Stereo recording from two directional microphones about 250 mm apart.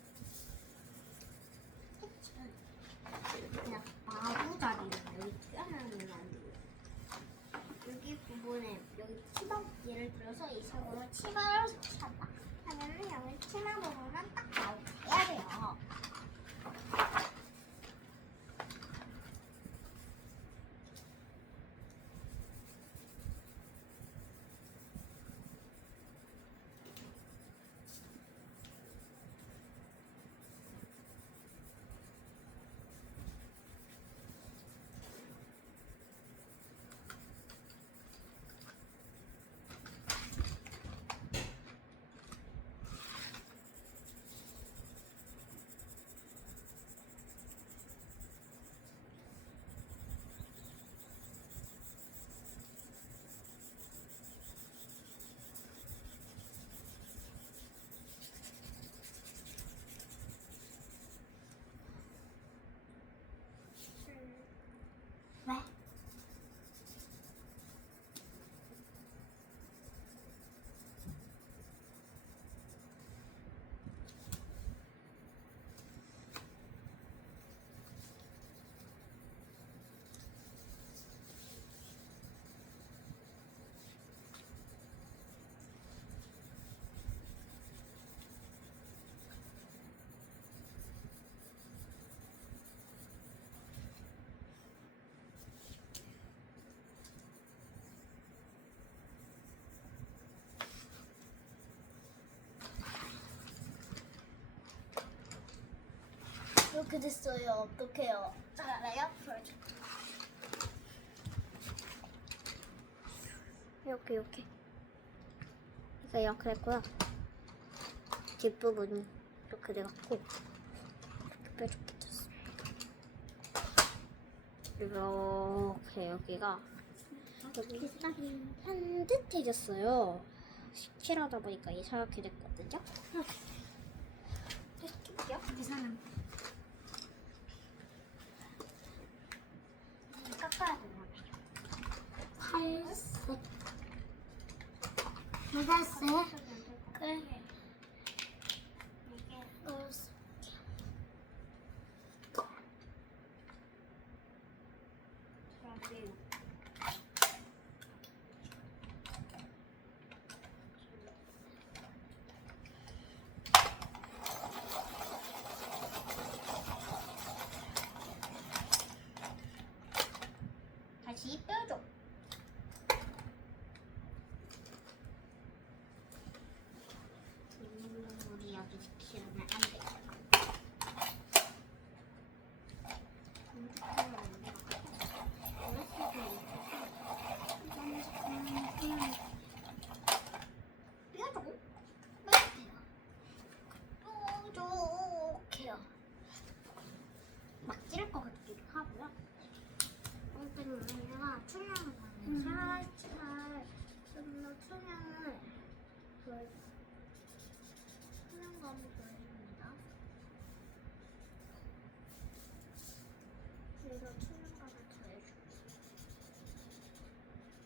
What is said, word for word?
바보다리를 여기 튀어나오면 안 돼요. 여기 부분에 여기 치마 예를 들어서 이 사고로 치마를 샀다 하면은 여기 치마 부분은 딱 나와야 돼요. 왜? 이렇게 됐어요. 어떡해요? 잘알아요? 이렇게 이렇게 그러니까 이렇게 됐고요. 뒷부분이 이렇게 돼갖고 이렇게 뾰족해 졌어요. 이렇게 여기가 여기 산뜻해졌어요. 칠하다 보니까 이상하게 됐거든요. 이 사람 깎아야 되나 봐요. 팔색 노란색 끌 다시 뼈줘. 우리 여기 지키면 안 돼. 뼈줘. 뾰족해요. 막 찌를 것 같기도 하고요. 우리가 투명을 살살 좀 더 투명을 보여 투명감을 보여줍니다. 그래서 투명감을 더해줍니다.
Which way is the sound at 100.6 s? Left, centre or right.
Centre.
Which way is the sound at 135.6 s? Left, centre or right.
Centre.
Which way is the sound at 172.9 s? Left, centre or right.
Centre.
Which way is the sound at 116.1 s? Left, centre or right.
Centre.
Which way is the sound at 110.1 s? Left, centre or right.
Centre.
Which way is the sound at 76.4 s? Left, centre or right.
Centre.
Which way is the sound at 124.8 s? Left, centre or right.
Centre.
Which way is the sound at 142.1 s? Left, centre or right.
Centre.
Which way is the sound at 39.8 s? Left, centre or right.
Centre.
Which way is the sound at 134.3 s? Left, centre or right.
Centre.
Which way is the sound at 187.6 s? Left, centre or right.
Centre.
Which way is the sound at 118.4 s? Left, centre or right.
Centre.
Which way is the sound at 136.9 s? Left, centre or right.
Centre.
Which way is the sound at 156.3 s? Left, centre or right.
Centre.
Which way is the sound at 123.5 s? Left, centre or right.
Centre.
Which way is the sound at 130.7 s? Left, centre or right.
Centre.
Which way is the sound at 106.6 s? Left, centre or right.
Centre.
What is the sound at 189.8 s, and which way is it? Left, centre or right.
Cutlery, centre.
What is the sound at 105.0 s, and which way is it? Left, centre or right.
Mechanisms, centre.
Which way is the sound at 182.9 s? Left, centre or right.
Centre.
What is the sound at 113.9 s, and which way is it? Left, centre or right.
A woman's voice, centre.